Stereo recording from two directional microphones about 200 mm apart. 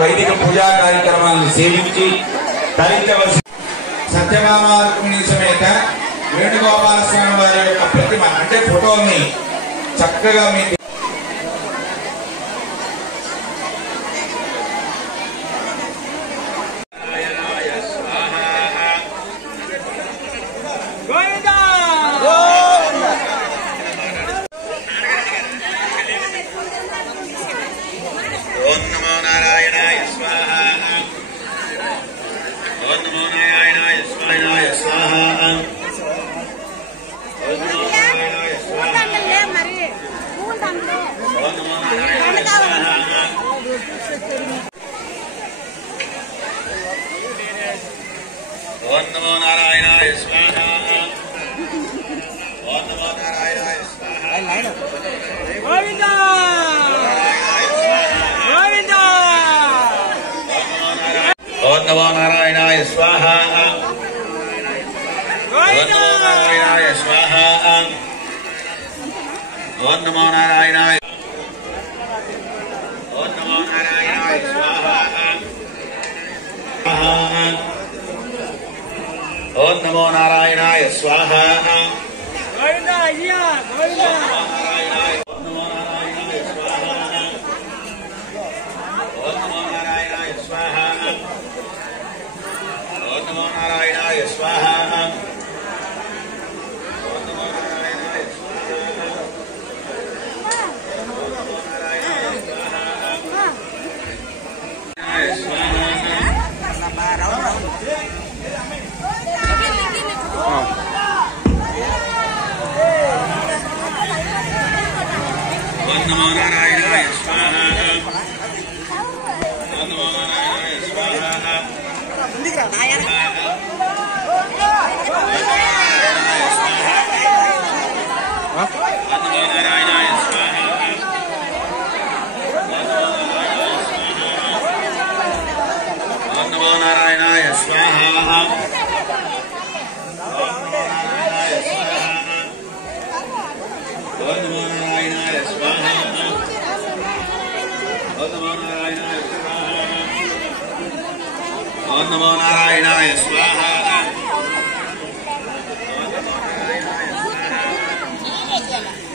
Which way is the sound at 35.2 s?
45° left (ahead or behind).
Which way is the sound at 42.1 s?
60° left (ahead or behind).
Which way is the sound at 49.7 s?
65° left (ahead or behind).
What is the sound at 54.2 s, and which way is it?
Speech, 55° left (ahead or behind).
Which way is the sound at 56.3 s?
55° left (ahead or behind).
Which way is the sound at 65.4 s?
65° left (ahead or behind).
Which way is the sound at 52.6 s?
45° left (ahead or behind).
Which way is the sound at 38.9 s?
15° left (ahead or behind).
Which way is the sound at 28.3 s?
60° left (ahead or behind).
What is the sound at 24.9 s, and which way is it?
Chatter, 60° left (ahead or behind).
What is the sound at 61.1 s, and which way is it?
A man's voice, 55° left (ahead or behind).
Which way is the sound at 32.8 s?
65° left (ahead or behind).